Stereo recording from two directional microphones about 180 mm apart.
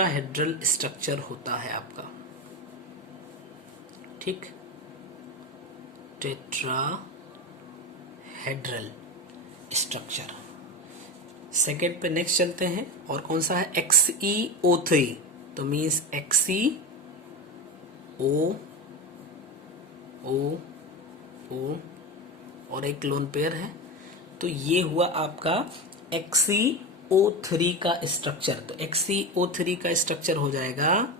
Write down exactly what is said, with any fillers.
हेड्रल structure होता है आपका, ठीक, टेट्राहेड्रल स्ट्रक्चर। सेकेंड पे नेक्स्ट चलते हैं, और कौन सा है, एक्स ई ओ थ्री, तो मीन्स एक्स ई ओ ओ ओ और एक लोन पेयर है, तो ये हुआ आपका एक्स ई ओ थ्री का स्ट्रक्चर। तो एक्स ई ओ थ्री का स्ट्रक्चर हो जाएगा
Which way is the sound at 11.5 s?
45° right (ahead or behind).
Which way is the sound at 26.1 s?
20° right (ahead or behind).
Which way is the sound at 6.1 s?
50° right (ahead or behind).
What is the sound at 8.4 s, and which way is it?
Speech, 50° right (ahead or behind).